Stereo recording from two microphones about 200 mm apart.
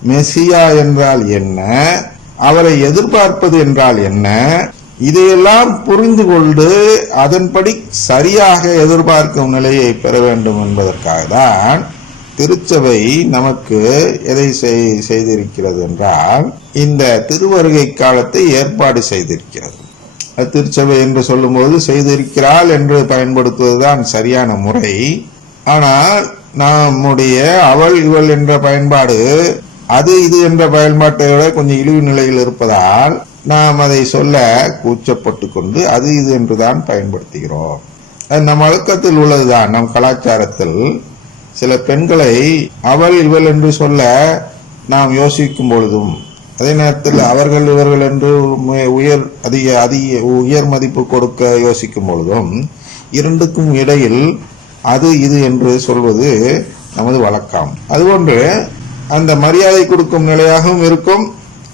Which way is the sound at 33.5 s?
40° left (ahead or behind).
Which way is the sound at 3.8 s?
45° left (ahead or behind).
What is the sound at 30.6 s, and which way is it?
A man's voice, 35° left (ahead or behind).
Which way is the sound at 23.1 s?
40° left (ahead or behind).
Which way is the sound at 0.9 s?
45° left (ahead or behind).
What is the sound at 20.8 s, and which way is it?
A man's voice, 45° left (ahead or behind).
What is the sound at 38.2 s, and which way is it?
A man's voice, 40° left (ahead or behind).